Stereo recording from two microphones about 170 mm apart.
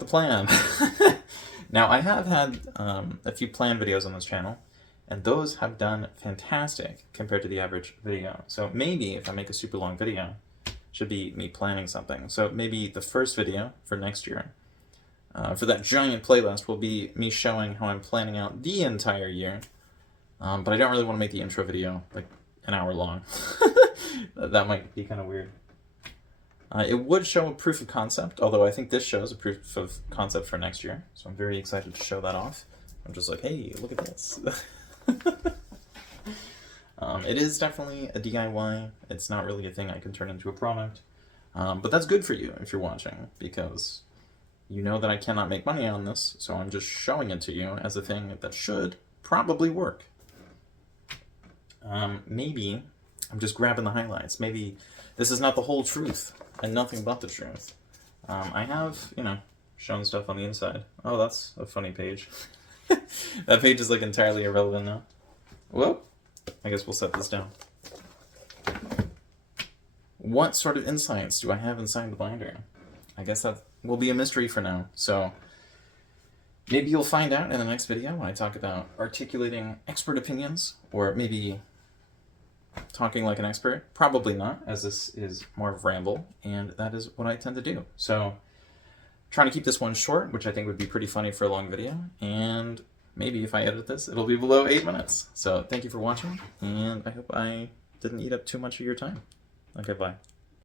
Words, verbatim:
the plan. Now, I have had um, a few plan videos on this channel, and those have done fantastic compared to the average video. So maybe if I make a super long video, it should be me planning something. So maybe the first video for next year, uh, for that giant playlist, will be me showing how I'm planning out the entire year. Um, but I don't really want to make the intro video like an hour long. That might be kind of weird. Uh, it would show a proof of concept, although I think this shows a proof of concept for next year. So I'm very excited to show that off. I'm just like, hey, look at this. um, it is definitely a D I Y. It's not really a thing I can turn into a product. Um, but that's good for you if you're watching, because you know that I cannot make money on this, so I'm just showing it to you as a thing that should probably work. Um, maybe I'm just grabbing the highlights. Maybe this is not the whole truth and nothing but the truth. Um, I have, you know, shown stuff on the inside. Oh, that's a funny page. That page is like entirely irrelevant now. Well, I guess we'll set this down. What sort of insights do I have inside the binder? I guess that will be a mystery for now. So maybe you'll find out in the next video when I talk about articulating expert opinions, or maybe talking like an expert. Probably not, as this is more of ramble, and that is what I tend to do. So trying to keep this one short, which I think would be pretty funny for a long video, and maybe if I edit this, it'll be below eight minutes. So thank you for watching, and I hope I didn't eat up too much of your time. Okay, bye.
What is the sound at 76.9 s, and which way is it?
Speech, 30° left (ahead or behind).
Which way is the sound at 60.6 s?
15° left (ahead or behind).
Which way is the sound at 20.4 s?
30° left (ahead or behind).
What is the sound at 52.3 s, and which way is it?
Speech, 30° left (ahead or behind).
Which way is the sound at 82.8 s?
30° left (ahead or behind).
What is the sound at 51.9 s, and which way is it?
Speech, 15° left (ahead or behind).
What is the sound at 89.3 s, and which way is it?
Speech, 30° left (ahead or behind).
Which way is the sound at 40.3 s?
25° left (ahead or behind).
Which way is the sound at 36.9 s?
30° left (ahead or behind).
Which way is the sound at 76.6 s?
10° left (ahead or behind).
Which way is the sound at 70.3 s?
30° left (ahead or behind).